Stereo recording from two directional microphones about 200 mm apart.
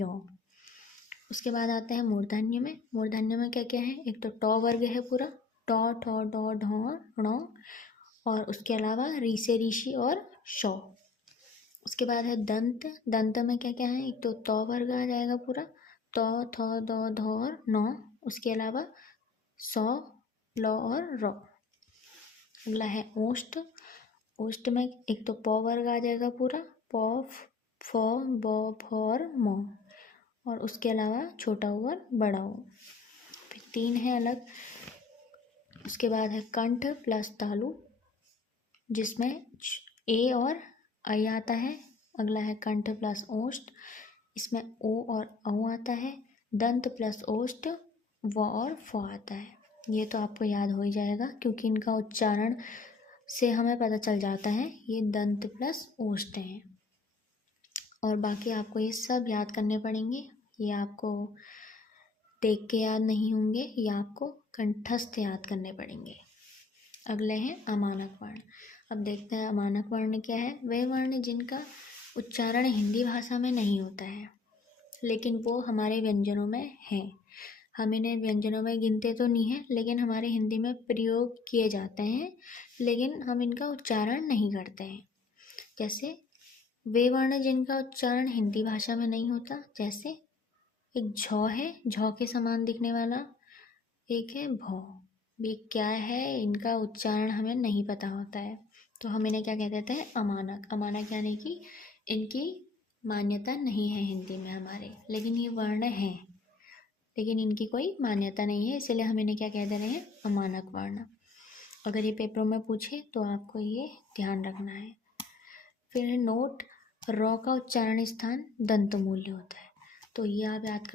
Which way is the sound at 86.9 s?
40° left (ahead or behind).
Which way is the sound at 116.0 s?
45° left (ahead or behind).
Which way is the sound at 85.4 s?
45° left (ahead or behind).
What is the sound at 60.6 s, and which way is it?
A woman's voice, 40° left (ahead or behind).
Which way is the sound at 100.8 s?
40° left (ahead or behind).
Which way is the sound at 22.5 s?
40° left (ahead or behind).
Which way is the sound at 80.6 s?
45° left (ahead or behind).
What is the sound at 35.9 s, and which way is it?
Speech, 40° left (ahead or behind).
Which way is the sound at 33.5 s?
40° left (ahead or behind).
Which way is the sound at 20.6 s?
45° left (ahead or behind).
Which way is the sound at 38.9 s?
40° left (ahead or behind).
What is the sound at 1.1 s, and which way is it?
Speech, 40° left (ahead or behind).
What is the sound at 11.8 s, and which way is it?
Speech, 40° left (ahead or behind).